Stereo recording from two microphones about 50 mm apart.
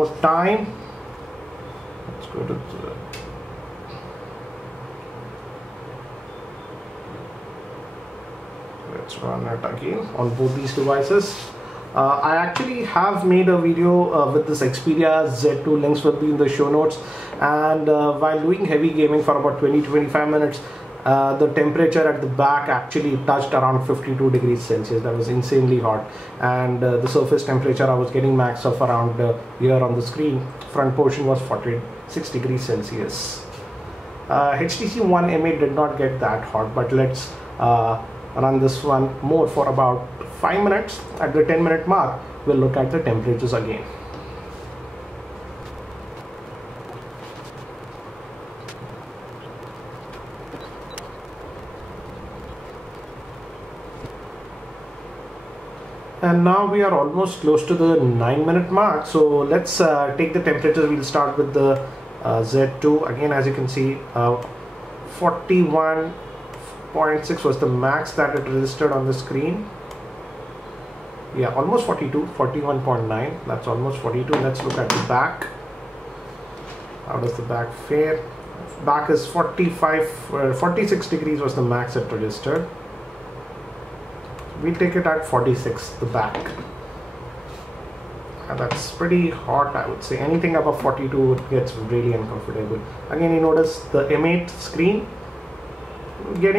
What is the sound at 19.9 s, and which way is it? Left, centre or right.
Speech, right.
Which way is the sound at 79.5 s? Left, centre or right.
Centre.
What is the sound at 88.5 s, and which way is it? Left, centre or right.
Speech, centre.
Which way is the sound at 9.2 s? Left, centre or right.
Centre.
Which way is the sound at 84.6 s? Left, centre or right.
Centre.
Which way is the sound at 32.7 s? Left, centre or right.
Centre.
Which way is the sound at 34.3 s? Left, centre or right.
Centre.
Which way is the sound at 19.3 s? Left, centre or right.
Centre.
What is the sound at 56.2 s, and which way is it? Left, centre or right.
Speech, centre.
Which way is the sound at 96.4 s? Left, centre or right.
Centre.